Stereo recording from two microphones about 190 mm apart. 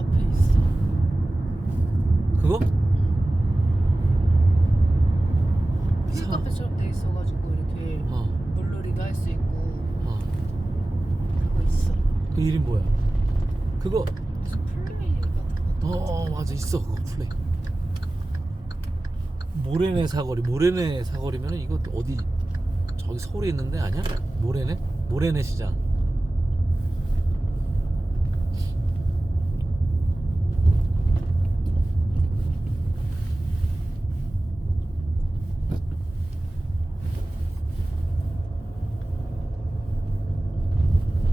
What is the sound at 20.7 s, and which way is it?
Speech, 20° right (ahead or behind).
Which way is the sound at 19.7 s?
25° right (ahead or behind).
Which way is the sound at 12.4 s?
20° right (ahead or behind).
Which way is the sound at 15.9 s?
20° right (ahead or behind).